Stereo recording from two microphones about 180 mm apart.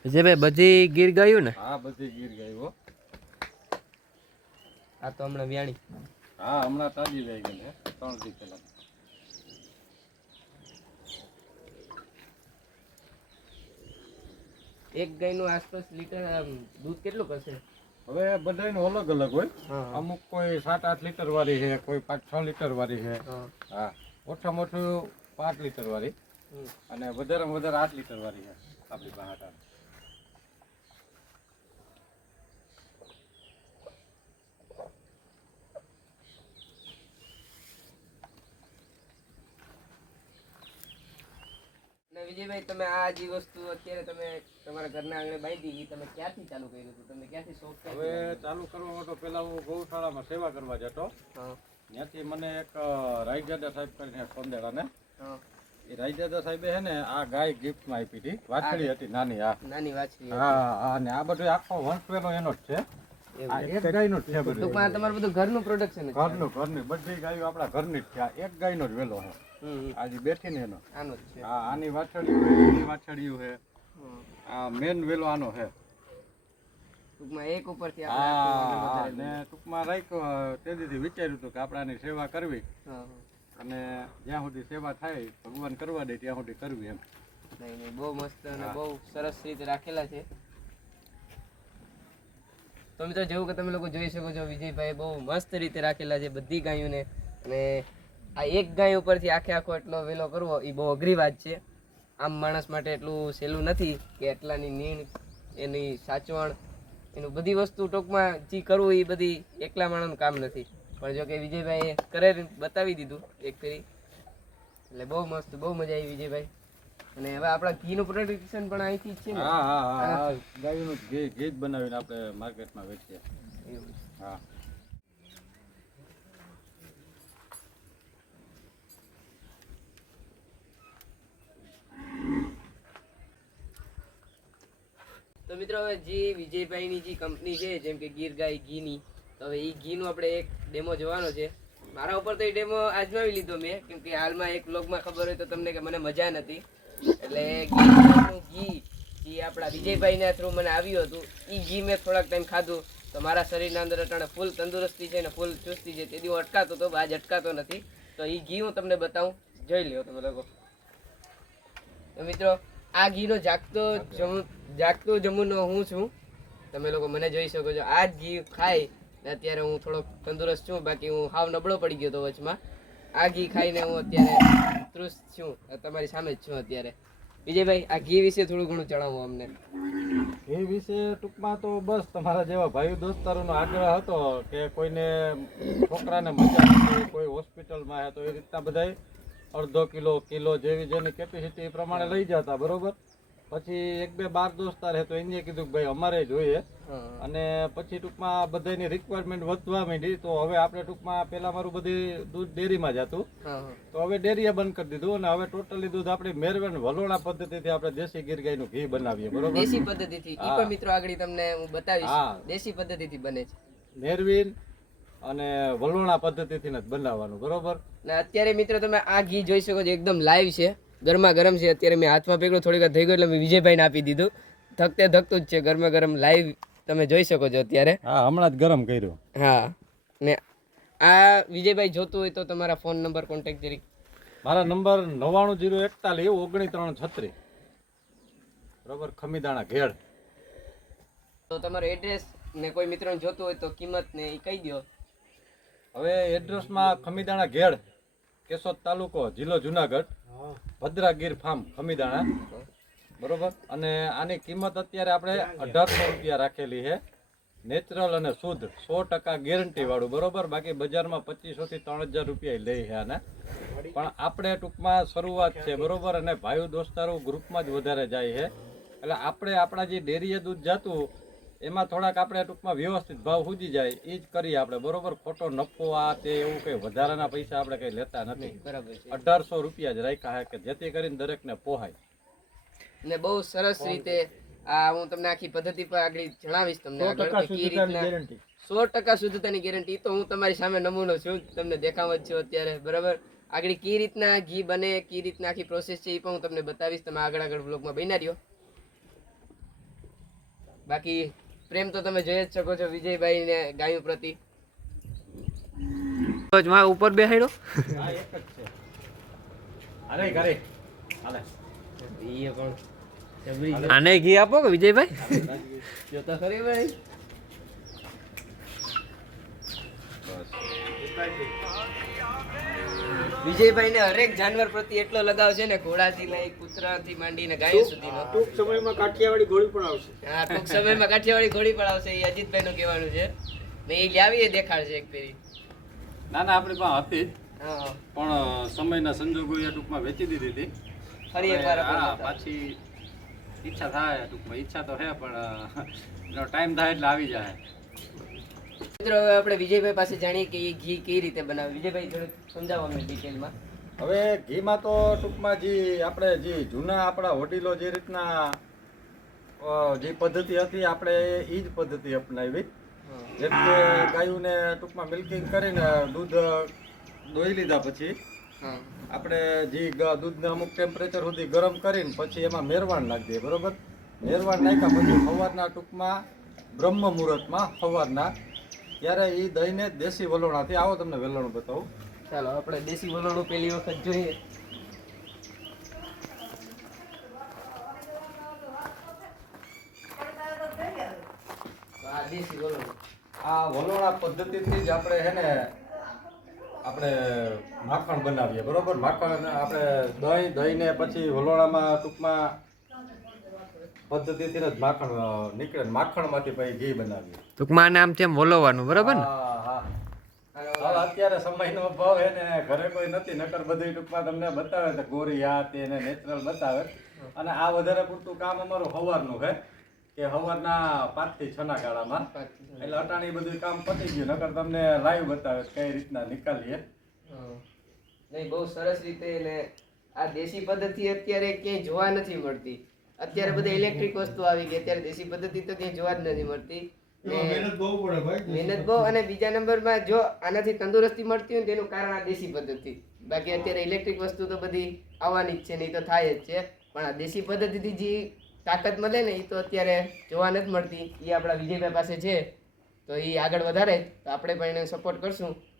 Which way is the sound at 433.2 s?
20° left (ahead or behind).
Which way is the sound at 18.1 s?
30° right (ahead or behind).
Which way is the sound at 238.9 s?
Centre (ahead or behind).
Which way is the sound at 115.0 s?
5° left (ahead or behind).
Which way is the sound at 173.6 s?
50° left (ahead or behind).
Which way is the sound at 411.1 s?
10° left (ahead or behind).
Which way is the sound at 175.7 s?
50° left (ahead or behind).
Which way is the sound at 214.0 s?
5° left (ahead or behind).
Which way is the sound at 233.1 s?
60° left (ahead or behind).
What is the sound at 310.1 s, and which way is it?
A man's voice, 50° right (ahead or behind).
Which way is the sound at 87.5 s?
25° left (ahead or behind).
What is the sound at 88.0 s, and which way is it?
Speech, 5° left (ahead or behind).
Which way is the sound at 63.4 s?
10° left (ahead or behind).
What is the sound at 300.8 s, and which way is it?
Speech, 20° left (ahead or behind).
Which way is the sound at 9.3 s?
30° left (ahead or behind).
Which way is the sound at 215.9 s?
5° left (ahead or behind).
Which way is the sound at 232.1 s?
20° left (ahead or behind).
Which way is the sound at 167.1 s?
15° left (ahead or behind).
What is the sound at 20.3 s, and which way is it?
Speech, 40° left (ahead or behind).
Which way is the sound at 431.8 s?
15° left (ahead or behind).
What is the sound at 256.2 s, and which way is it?
Speech, 5° left (ahead or behind).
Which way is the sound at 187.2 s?
Centre (ahead or behind).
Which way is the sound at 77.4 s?
5° left (ahead or behind).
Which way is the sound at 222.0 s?
35° left (ahead or behind).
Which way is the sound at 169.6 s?
15° left (ahead or behind).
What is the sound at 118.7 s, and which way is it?
Speech, 5° right (ahead or behind).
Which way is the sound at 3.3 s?
10° right (ahead or behind).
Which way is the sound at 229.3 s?
45° left (ahead or behind).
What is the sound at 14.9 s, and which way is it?
Speech, 45° right (ahead or behind).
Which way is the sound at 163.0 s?
40° left (ahead or behind).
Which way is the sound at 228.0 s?
30° right (ahead or behind).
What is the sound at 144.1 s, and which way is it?
Speech, 10° left (ahead or behind).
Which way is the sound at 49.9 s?
30° right (ahead or behind).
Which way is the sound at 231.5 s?
60° left (ahead or behind).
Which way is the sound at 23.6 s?
5° right (ahead or behind).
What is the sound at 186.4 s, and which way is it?
Speech, 50° left (ahead or behind).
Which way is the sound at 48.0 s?
30° right (ahead or behind).